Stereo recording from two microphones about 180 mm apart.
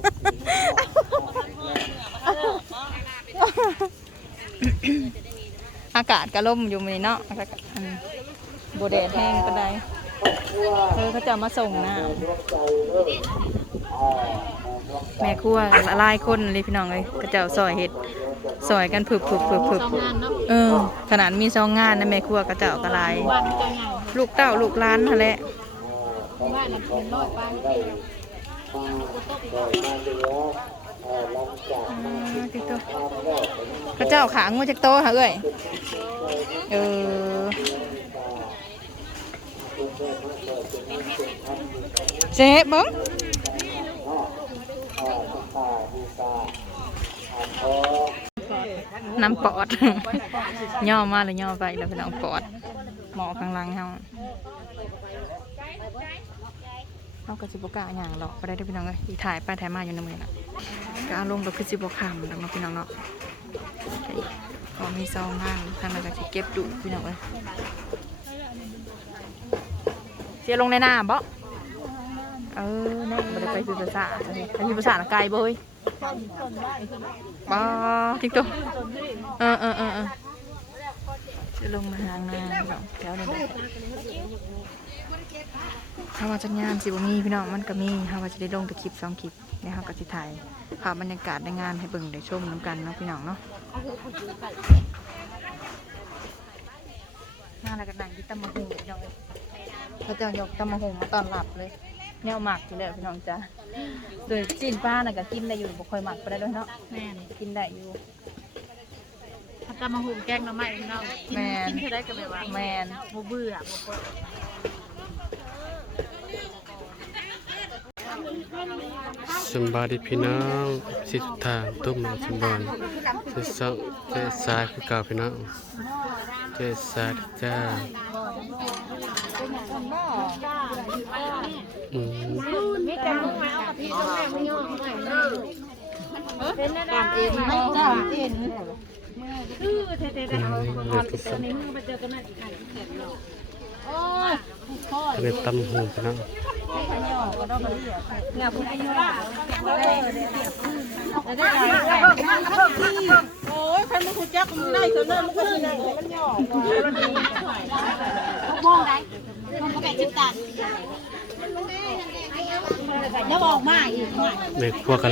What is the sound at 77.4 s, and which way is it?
A woman's voice, 15° right (ahead or behind).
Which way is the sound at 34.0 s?
10° right (ahead or behind).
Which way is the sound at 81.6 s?
20° left (ahead or behind).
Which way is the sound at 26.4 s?
45° right (ahead or behind).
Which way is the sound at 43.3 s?
Centre (ahead or behind).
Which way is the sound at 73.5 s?
15° right (ahead or behind).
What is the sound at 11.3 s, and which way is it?
Speech, 30° right (ahead or behind).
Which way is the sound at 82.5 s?
60° right (ahead or behind).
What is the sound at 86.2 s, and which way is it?
A woman's voice, centre (ahead or behind).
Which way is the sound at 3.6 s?
15° right (ahead or behind).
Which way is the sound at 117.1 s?
50° right (ahead or behind).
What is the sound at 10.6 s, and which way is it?
Speech, 55° right (ahead or behind).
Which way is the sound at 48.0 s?
55° right (ahead or behind).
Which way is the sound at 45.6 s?
50° right (ahead or behind).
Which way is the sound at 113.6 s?
5° left (ahead or behind).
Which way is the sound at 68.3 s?
55° right (ahead or behind).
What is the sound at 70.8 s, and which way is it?
Speech, 5° right (ahead or behind).